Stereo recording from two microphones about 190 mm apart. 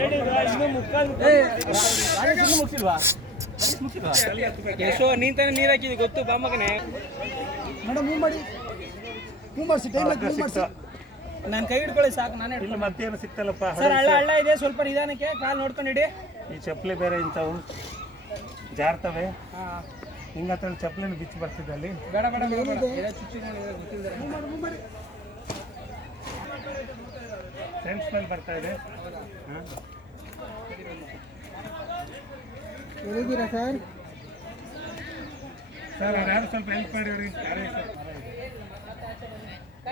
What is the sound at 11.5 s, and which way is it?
A man's voice, 20° right (ahead or behind).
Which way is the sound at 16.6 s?
Centre (ahead or behind).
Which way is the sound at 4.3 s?
65° right (ahead or behind).